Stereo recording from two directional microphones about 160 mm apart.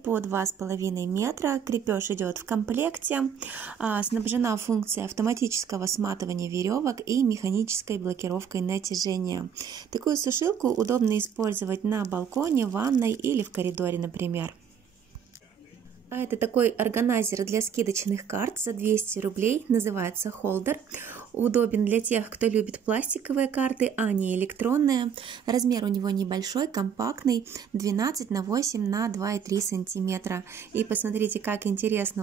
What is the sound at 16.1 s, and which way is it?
Speech, 15° right (ahead or behind).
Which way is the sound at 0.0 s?
15° right (ahead or behind).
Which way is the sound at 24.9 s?
25° right (ahead or behind).